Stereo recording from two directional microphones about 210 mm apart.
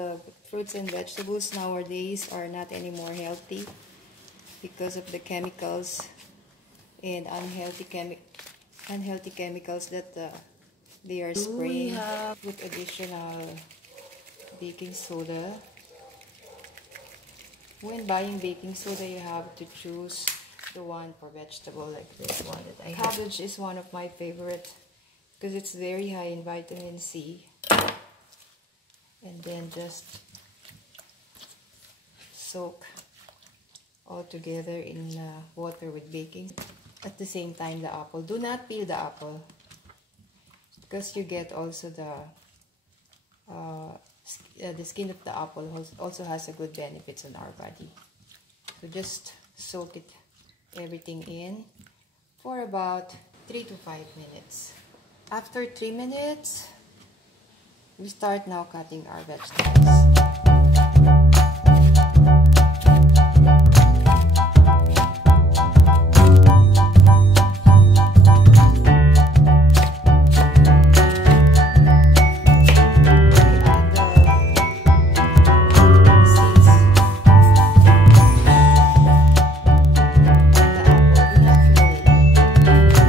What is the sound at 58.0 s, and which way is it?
A woman's voice, 20° left (ahead or behind).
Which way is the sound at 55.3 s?
15° left (ahead or behind).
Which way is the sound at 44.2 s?
20° left (ahead or behind).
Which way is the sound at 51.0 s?
25° left (ahead or behind).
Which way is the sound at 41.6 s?
20° left (ahead or behind).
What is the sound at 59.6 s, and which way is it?
Music, centre (ahead or behind).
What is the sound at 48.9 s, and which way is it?
Speech, 20° left (ahead or behind).